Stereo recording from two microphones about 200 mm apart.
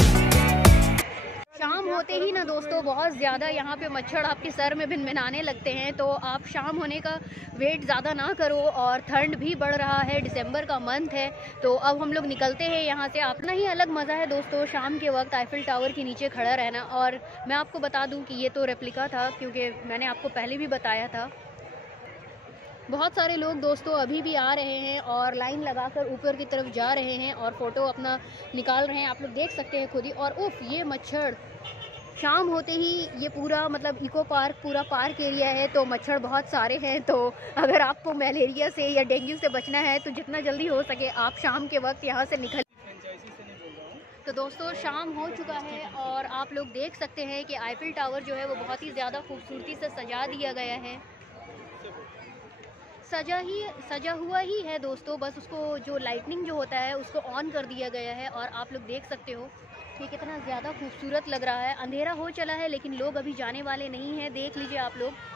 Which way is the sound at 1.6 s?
15° left (ahead or behind).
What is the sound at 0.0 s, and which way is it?
Music, centre (ahead or behind).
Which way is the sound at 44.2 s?
5° left (ahead or behind).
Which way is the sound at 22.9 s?
20° left (ahead or behind).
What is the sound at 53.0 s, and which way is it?
A woman's voice, 5° left (ahead or behind).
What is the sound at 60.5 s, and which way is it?
Speech, 5° left (ahead or behind).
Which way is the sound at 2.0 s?
10° left (ahead or behind).